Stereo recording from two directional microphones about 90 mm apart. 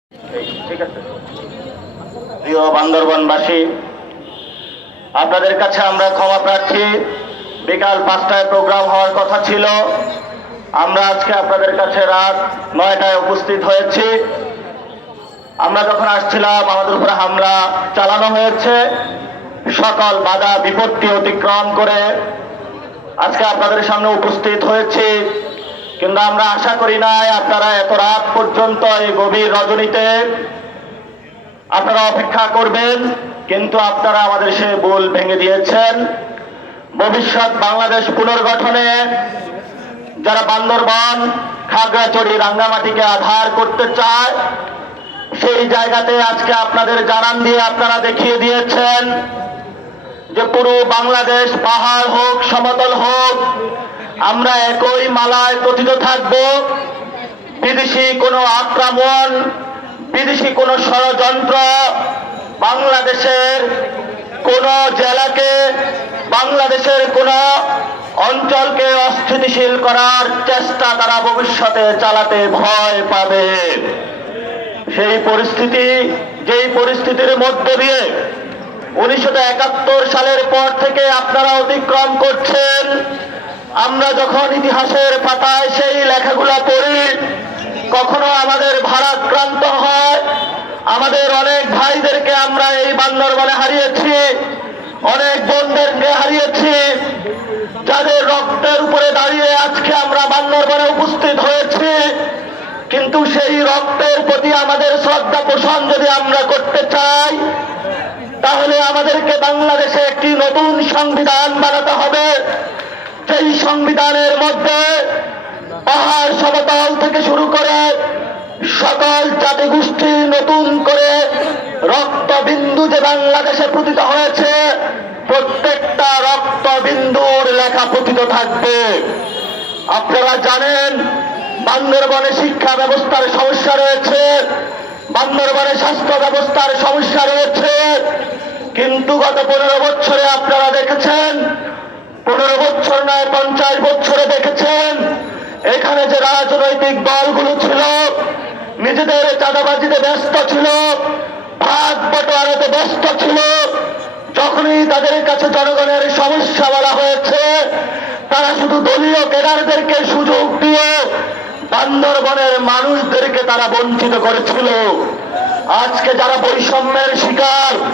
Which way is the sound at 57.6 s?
45° right (ahead or behind).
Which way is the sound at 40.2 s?
40° right (ahead or behind).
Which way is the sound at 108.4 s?
40° right (ahead or behind).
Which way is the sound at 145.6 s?
45° right (ahead or behind).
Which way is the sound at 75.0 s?
35° right (ahead or behind).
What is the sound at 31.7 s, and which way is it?
A man's voice, 45° right (ahead or behind).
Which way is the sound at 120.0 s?
45° right (ahead or behind).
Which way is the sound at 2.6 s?
30° right (ahead or behind).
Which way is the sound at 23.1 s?
40° right (ahead or behind).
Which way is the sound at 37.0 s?
40° right (ahead or behind).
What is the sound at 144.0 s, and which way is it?
Music, 45° right (ahead or behind).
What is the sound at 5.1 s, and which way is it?
A man's voice, 40° right (ahead or behind).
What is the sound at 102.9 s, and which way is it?
A man's voice, 40° right (ahead or behind).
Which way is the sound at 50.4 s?
40° right (ahead or behind).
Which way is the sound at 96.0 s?
40° right (ahead or behind).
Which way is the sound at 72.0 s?
35° right (ahead or behind).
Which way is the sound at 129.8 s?
40° right (ahead or behind).